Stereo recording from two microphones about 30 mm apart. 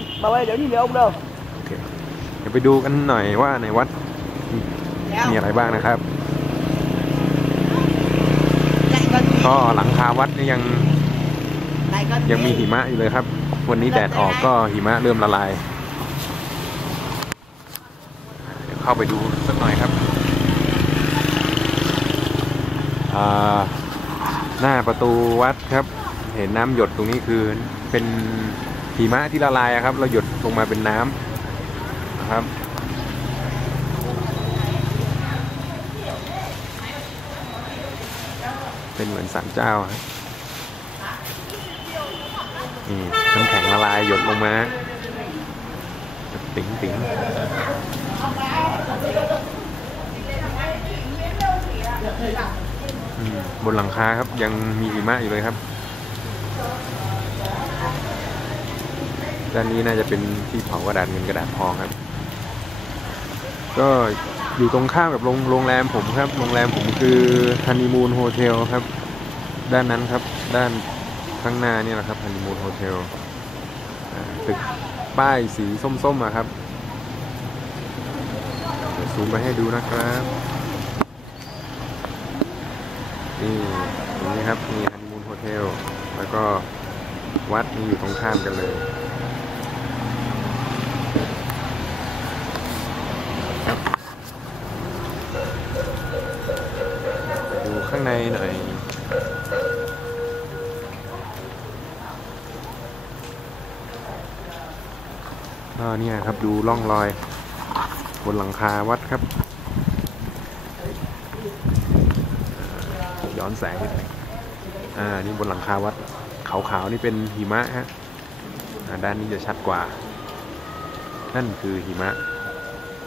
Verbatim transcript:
มาไว้เดี๋ยวนี้ไม่เอาเราโอเคเดี๋ยวไปดูกันหน่อยว่าในวัดมีอะไรบ้างนะครับก็หลังคาวัดนี่ยังยังมีหิมะอยู่เลยครับวันนี้แดดออกก็หิมะเริ่มละลายเดี๋ยวเข้าไปดูสักหน่อยครับหน้าประตูวัดครับเห็นน้ำหยดตรงนี้คือเป็นหิมะที่ละลายครับเราหยดลงมาเป็นน้ำนะครับเป็นเหมือนศาลเจ้าครับนี่น้ำแข็งละลายหยดลงมาติ๋งติ๋งบนหลังคาครับยังมีหิมะอยู่เลยครับด้านนี้น่าจะเป็นที่เผากระดาษเงินกระดาษทองครับก็อยู่ตรงข้ามกับโรงแรมผมครับโรงแรมผมคือฮันนีมูนโฮเทลครับด้านนั้นครับด้านข้างหน้านี่แหละครับฮันนีมูนโฮเทลตึกป้ายสีส้มๆอะครับเดี๋ยวซูมไปให้ดูนะครับนี่ตรงนี้ครับมีฮันนีมูนโฮเทลแล้วก็วัดนี่อยู่ตรงข้ามกันเลยไปดูข้างในหน่อยก็เนี่ยครับดูร่องรอยบนหลังคาวัดครับย้อนแสงนิดนึงอ่านี่บนหลังคาวัดขาวๆนี่เป็นหิมะฮะด้านนี้จะชัดกว่านั่นคือหิมะ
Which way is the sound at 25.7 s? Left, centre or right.
Right.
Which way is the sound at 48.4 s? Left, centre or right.
Centre.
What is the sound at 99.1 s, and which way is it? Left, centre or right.
Vehicle, right.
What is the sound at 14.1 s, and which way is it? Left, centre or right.
Speech, centre.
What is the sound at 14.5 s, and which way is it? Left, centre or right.
Speech, centre.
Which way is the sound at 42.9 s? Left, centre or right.
Centre.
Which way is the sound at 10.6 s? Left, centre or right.
Centre.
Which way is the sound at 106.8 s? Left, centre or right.
Centre.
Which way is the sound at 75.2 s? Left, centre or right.
Centre.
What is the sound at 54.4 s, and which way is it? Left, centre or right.
Speech, centre.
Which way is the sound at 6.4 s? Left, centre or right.
Right.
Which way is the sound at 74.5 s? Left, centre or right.
Centre.